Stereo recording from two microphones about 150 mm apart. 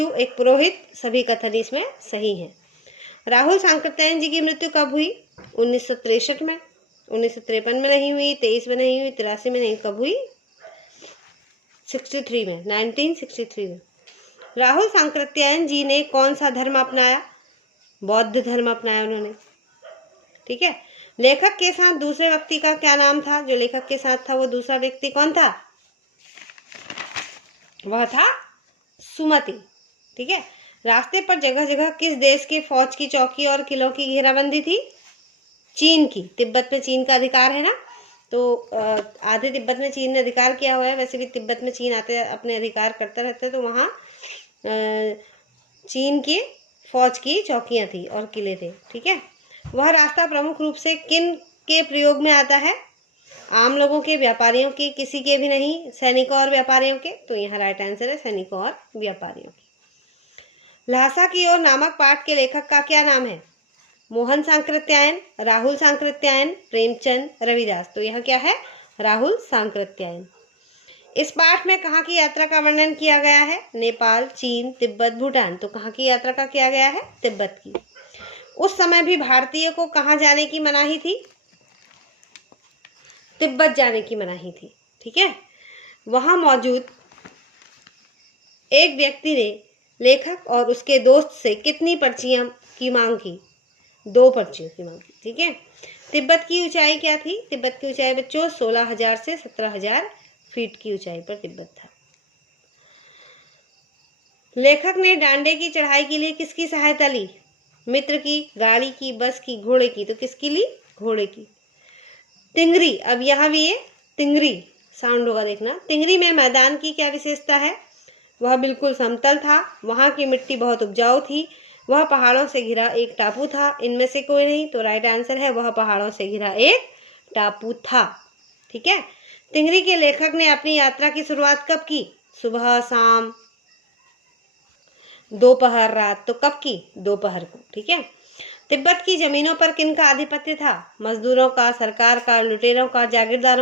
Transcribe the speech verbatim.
एक पुरोहित, सभी कथन इसमें सही हैं। राहुल सांकृत्यायन जी की मृत्यु कब हुई? उन्नीस सौ तिरसठ में, उन्नीस सौ तिरपन में नहीं हुई, तेईस में नहीं हुई, तिरासी में नहीं, कब हुई? तिरसठ में, उन्नीस सौ तिरसठ में। राहुल सांकृत्यायन जी ने कौन सा धर्म अपनाया? बौद्ध धर्म अपनाया उन्होंने, ठीक है। लेखक के साथ दूसरे व्यक्ति का क्या नाम था? जो लेखक के साथ था वो दूसरा व्यक्ति कौन था? वह था सुमति, ठीक है। रास्ते पर जगह जगह किस देश के फौज की चौकी और किलों की घेराबंदी थी? चीन की। तिब्बत में चीन का अधिकार है ना, तो आधे तिब्बत में चीन ने अधिकार किया हुआ है। वैसे भी तिब्बत में चीन आते अपने अधिकार करता रहता है, तो वहाँ चीन के फौज की चौकियाँ थी और किले थे, ठीक है। वह रास्ता प्रमुख रूप से किन के प्रयोग में आता है? आम लोगों के, व्यापारियों के, किसी के भी नहीं, सैनिकों और व्यापारियों के। तो यहाँ राइट आंसर है सैनिकों और व्यापारियों के। ल्हासा की ओर नामक पाठ के लेखक का क्या नाम है? मोहन सांकृत्यायन, राहुल सांकृत्यायन, प्रेमचंद, रविदास। तो यह क्या है? राहुल सांकृत्यायन। इस पाठ में कहाँ की यात्रा का वर्णन किया गया है? नेपाल, चीन, तिब्बत, भूटान। तो कहाँ की यात्रा का किया गया है? तिब्बत की। उस समय भी भारतीय को कहाँ जाने की मनाही थी? तिब्बत जाने की मनाही थी, ठीक है। वहाँ मौजूद एक व्यक्ति ने लेखक और उसके दोस्त से कितनी पर्चियां की मांग की? दो पर्चियों की मांग की, ठीक है। तिब्बत की ऊंचाई क्या थी? तिब्बत की ऊंचाई बच्चों सोलह हजार से सत्रह हजार फीट की ऊंचाई पर तिब्बत था। लेखक ने डांडे की चढ़ाई के लिए किसकी सहायता ली? मित्र की, गाड़ी की, बस की, घोड़े की। तो किसकी ली? घोड़े की। तिंगरी, अब यहाँ भी ये तिंगरी साउंड होगा, देखना। तिंगरी में मैदान की क्या विशेषता है? वह बिल्कुल समतल था, वहाँ की मिट्टी बहुत उपजाऊ थी, वह पहाड़ों से घिरा एक टापू था। इनमें से कोई नहीं, तो राइट आंसर है वह पहाड़ों से घिरा एक टापू था, ठीक है। तिंगरी के लेखक ने अपनी यात्रा की शुरुआत कब की? सुबह, शाम, दोपहर, रात। तो कब की? दोपहर को, ठीक है। तिब्बत की जमीनों पर किनका आधिपत्य था? मजदूरों का, सरकार का, लुटेरों का, जागीरदारों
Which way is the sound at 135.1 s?
45° left (ahead or behind).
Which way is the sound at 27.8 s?
45° left (ahead or behind).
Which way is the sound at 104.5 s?
45° left (ahead or behind).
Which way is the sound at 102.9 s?
45° left (ahead or behind).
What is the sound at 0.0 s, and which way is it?
Speech, 50° left (ahead or behind).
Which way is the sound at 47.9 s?
50° left (ahead or behind).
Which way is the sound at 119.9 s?
45° left (ahead or behind).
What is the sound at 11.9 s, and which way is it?
Speech, 40° left (ahead or behind).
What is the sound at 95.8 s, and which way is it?
A woman's voice, 45° left (ahead or behind).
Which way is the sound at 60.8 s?
45° left (ahead or behind).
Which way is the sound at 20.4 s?
45° left (ahead or behind).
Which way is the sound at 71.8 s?
40° left (ahead or behind).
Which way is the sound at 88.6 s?
45° left (ahead or behind).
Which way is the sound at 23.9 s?
45° left (ahead or behind).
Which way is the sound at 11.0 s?
45° left (ahead or behind).